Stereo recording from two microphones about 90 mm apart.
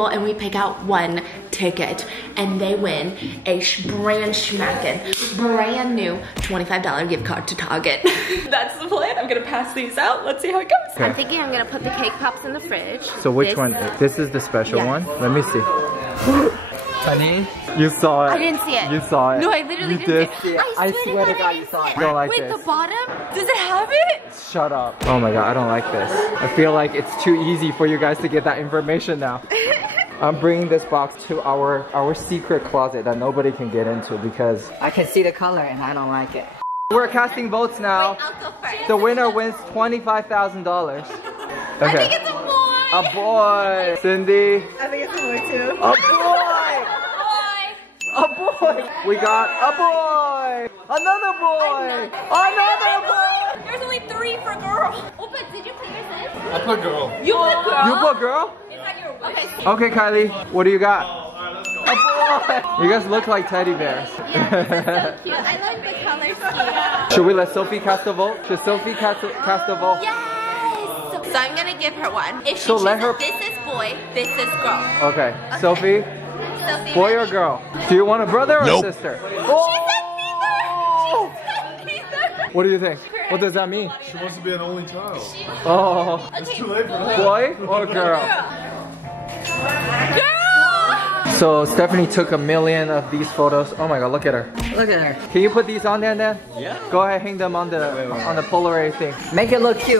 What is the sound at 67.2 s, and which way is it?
Speech, 10° left (ahead or behind).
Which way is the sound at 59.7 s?
15° right (ahead or behind).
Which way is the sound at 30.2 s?
20° left (ahead or behind).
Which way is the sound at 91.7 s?
20° left (ahead or behind).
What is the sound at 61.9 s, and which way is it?
Speech, 20° left (ahead or behind).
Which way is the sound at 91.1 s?
20° right (ahead or behind).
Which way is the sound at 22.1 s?
20° right (ahead or behind).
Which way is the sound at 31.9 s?
20° right (ahead or behind).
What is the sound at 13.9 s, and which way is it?
Speech, 20° left (ahead or behind).